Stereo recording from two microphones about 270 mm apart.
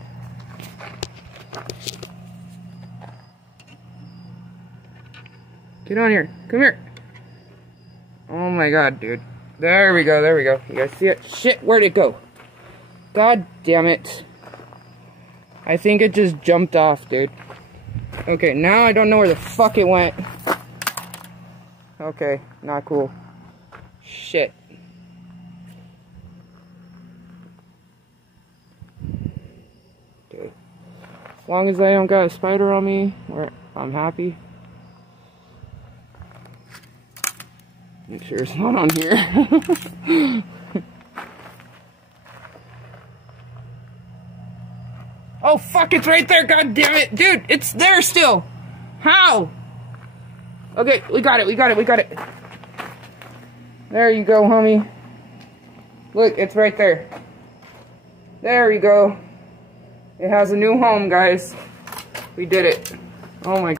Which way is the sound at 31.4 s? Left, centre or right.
Centre.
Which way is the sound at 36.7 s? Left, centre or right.
Centre.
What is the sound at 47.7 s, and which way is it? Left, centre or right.
A man's voice, right.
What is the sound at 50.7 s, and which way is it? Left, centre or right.
A man's voice, centre.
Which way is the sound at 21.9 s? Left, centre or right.
Centre.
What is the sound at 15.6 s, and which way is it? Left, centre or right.
Speech, right.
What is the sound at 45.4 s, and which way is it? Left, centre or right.
A man's voice, right.